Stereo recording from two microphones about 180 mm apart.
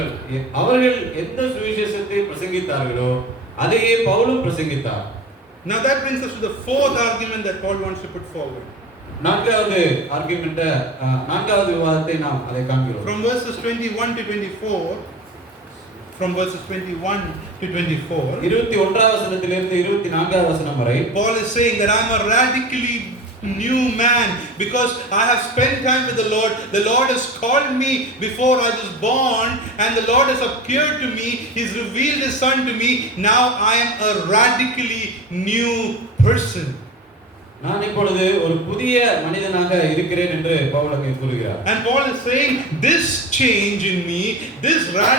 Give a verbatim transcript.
அவர்கள் எந்த சுவிசேஷத்தை பிரசங்கித்தார்களோ அதையே பவுலும் பிரசங்கித்தார். Now that brings us to the fourth argument that Paul wants to put forward. நான்காவது ஆர்குமென்ட் நான்காவது விவாதத்தை நாம் அதை காண்கிறோம். From verses twenty-one to twenty-four from verses twenty-one to twenty-four இருபத்தி ஒன்றாம் வசனத்திலிருந்து இருபத்தி நான்காம் வசனம் வரை Paul is saying that I am a radically new man because I have spent time with the Lord. The Lord has called me before I was born and the Lord has appeared to me. He's revealed his son to me. Now I am a radically new person. நான் இப்பொழுது ஒரு புதிய மனிதனாக இருக்கிறேன் என்று பவுல் அங்கே கூறுகிறார். And Paul is saying this change in me, this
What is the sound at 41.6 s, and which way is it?
A man's voice, 45° left (ahead or behind).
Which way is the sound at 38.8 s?
45° left (ahead or behind).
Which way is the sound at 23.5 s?
45° left (ahead or behind).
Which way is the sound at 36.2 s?
45° left (ahead or behind).